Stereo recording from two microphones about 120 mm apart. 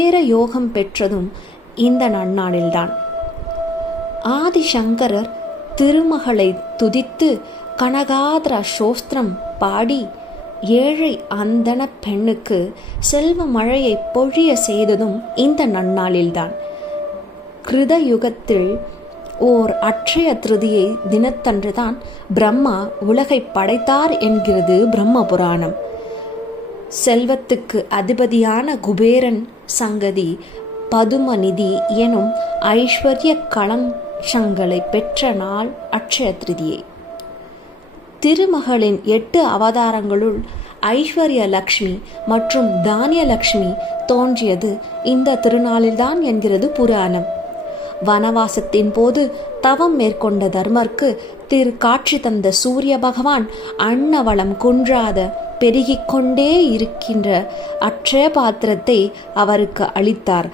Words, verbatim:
குபேர யோகம் பெற்றதும் இந்த நன்னாளில்தான். ஆதிசங்கரர் திருமகளை துதித்து கனகாதர சோஸ்திரம் பாடி ஏழை அந்தன பெண்ணுக்கு செல்வ மழையை பொழிய செய்ததும் இந்த நன்னாளில்தான். கிருதயுகத்தில் ஓர் அட்சய திருதியை தினத்தன்றுதான் பிரம்மா உலகை படைத்தார் என்கிறது பிரம்ம புராணம். செல்வத்துக்கு அதிபதியான குபேரன் சங்கதி பதுமநிதி எனும் ஐஸ்வர்ய களஞ்சங்களை பெற்ற நாள் அட்சய திருதியை. திருமகளின் எட்டு அவதாரங்களுள் ஐஸ்வர்ய லக்ஷ்மி மற்றும் தானிய லக்ஷ்மி தோன்றியது இந்த திருநாளில்தான் என்கிறது புராணம். வனவாசத்தின் போது தவம் மேற்கொண்ட தர்மருக்கு திரு காட்சி தந்த சூரிய பகவான் அன்னவளம் குன்றாத பெருகிக் கொண்டே இருக்கின்ற அட்சய பாத்திரத்தை அவருக்கு அளித்தார்.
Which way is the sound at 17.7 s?
40° left (ahead or behind).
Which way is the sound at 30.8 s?
40° left (ahead or behind).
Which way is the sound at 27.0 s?
40° left (ahead or behind).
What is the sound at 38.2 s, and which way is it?
A woman's voice, 40° left (ahead or behind).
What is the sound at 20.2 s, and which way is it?
A woman's voice, 40° left (ahead or behind).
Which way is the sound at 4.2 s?
45° left (ahead or behind).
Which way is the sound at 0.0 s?
40° left (ahead or behind).